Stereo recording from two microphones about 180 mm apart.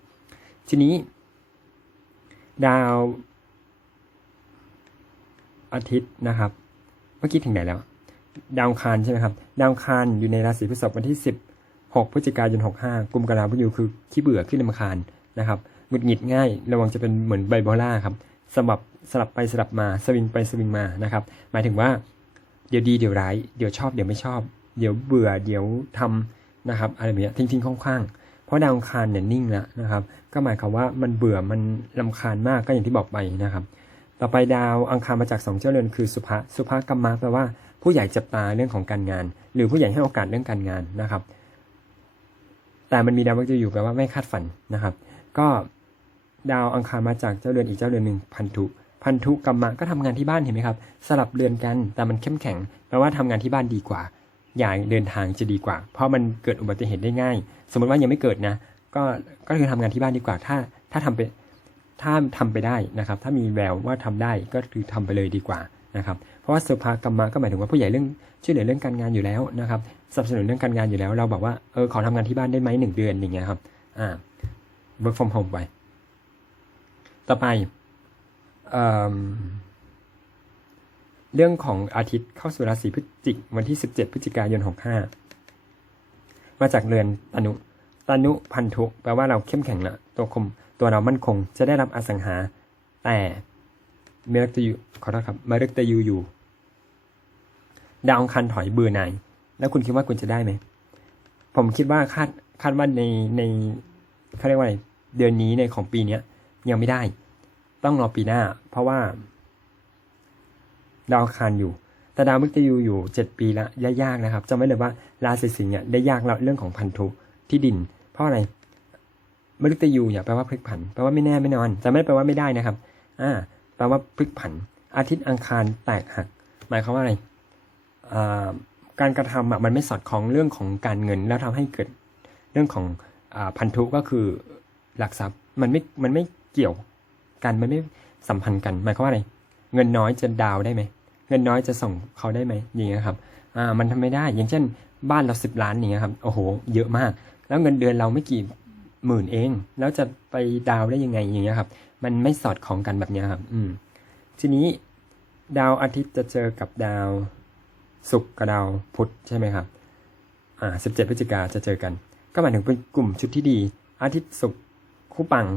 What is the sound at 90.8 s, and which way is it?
Speech, 10° right (ahead or behind).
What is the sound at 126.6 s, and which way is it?
Speech, centre (ahead or behind).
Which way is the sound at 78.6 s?
15° right (ahead or behind).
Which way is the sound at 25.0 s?
20° right (ahead or behind).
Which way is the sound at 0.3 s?
10° right (ahead or behind).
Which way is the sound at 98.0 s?
10° right (ahead or behind).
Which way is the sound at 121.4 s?
5° left (ahead or behind).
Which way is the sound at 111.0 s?
15° right (ahead or behind).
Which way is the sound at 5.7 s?
10° right (ahead or behind).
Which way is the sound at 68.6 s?
10° right (ahead or behind).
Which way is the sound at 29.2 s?
Centre (ahead or behind).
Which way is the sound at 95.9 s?
15° left (ahead or behind).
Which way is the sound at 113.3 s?
Centre (ahead or behind).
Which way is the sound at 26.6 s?
Centre (ahead or behind).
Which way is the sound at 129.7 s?
Centre (ahead or behind).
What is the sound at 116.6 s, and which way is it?
Speech, centre (ahead or behind).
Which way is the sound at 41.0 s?
15° right (ahead or behind).